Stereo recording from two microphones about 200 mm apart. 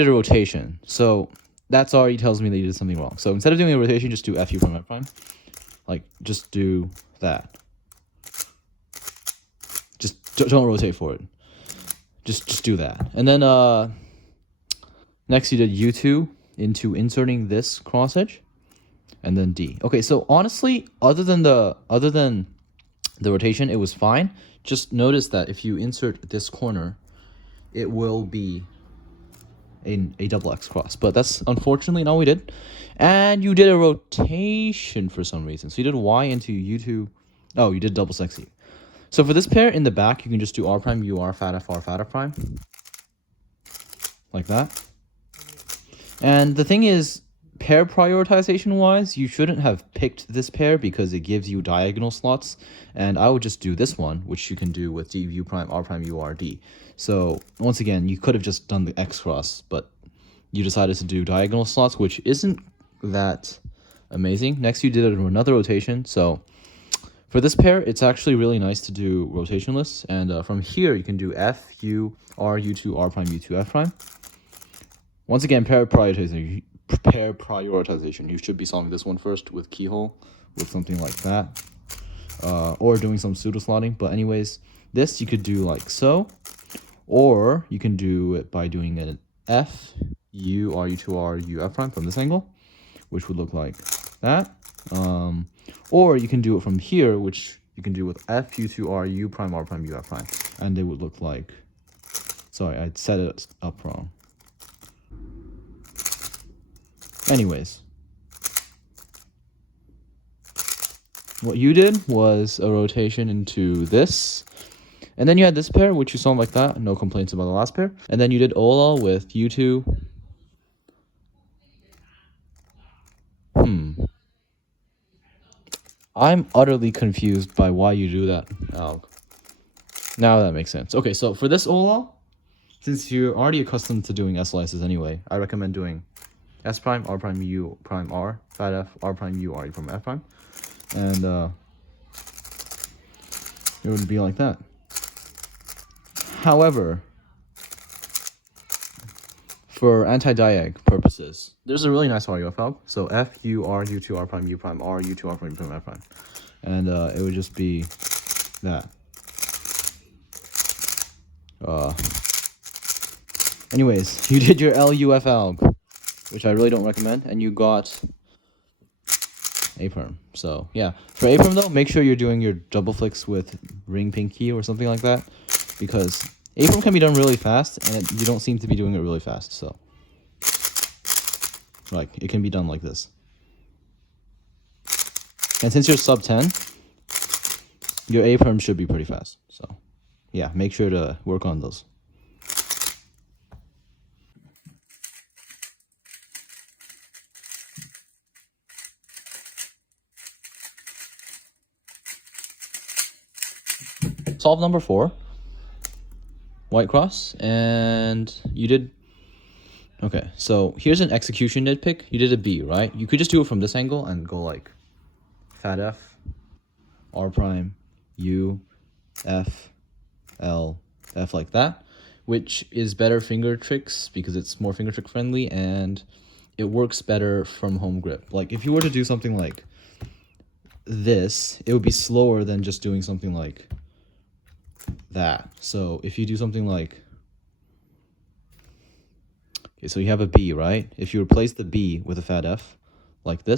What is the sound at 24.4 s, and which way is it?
Speech, 35° right (ahead or behind).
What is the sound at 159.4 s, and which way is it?
Scissors, 15° right (ahead or behind).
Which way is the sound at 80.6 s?
45° left (ahead or behind).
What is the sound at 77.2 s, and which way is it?
Speech, 40° left (ahead or behind).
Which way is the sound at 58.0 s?
40° right (ahead or behind).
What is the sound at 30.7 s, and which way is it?
Speech, 40° left (ahead or behind).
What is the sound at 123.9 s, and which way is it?
Heart sounds, 25° left (ahead or behind).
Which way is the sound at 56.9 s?
40° left (ahead or behind).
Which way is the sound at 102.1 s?
15° right (ahead or behind).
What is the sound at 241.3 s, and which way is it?
Speech, 35° right (ahead or behind).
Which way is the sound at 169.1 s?
15° right (ahead or behind).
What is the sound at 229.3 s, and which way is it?
Speech, 45° left (ahead or behind).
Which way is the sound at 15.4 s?
45° left (ahead or behind).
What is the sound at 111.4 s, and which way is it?
Speech, 45° left (ahead or behind).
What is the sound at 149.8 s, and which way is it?
Speech, 45° left (ahead or behind).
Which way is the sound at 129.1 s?
15° right (ahead or behind).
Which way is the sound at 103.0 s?
40° left (ahead or behind).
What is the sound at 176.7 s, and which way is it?
Speech, 40° left (ahead or behind).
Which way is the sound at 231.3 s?
35° right (ahead or behind).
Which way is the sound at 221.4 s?
25° right (ahead or behind).